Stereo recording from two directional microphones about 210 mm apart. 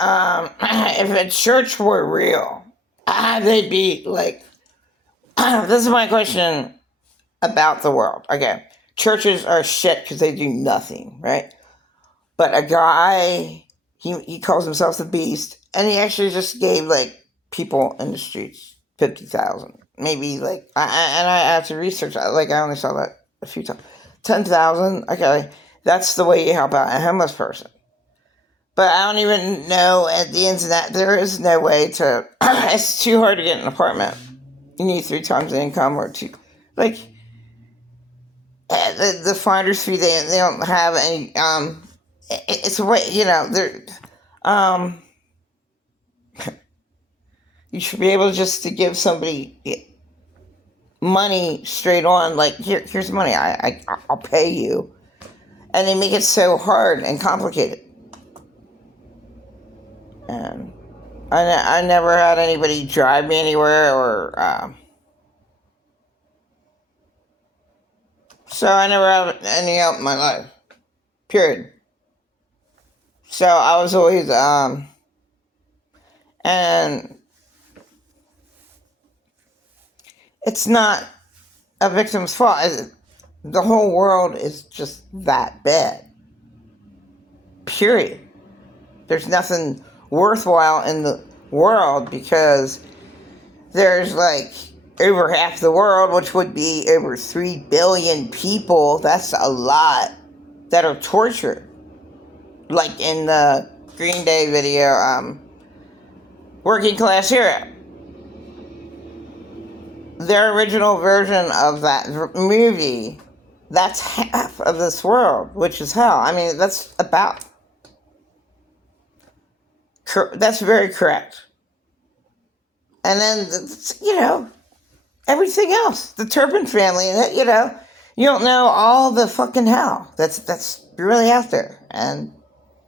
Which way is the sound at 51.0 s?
20° left (ahead or behind).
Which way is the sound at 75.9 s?
15° left (ahead or behind).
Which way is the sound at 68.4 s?
15° left (ahead or behind).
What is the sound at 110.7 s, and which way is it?
Speech, 15° left (ahead or behind).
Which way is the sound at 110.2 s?
15° left (ahead or behind).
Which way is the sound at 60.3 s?
15° left (ahead or behind).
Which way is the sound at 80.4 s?
15° left (ahead or behind).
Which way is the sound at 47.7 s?
20° left (ahead or behind).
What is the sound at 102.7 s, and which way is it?
Speech, 15° left (ahead or behind).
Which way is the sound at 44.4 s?
20° left (ahead or behind).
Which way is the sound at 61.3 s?
15° left (ahead or behind).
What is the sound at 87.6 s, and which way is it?
Speech, 15° left (ahead or behind).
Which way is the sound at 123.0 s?
15° left (ahead or behind).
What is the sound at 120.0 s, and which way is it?
Speech, 15° left (ahead or behind).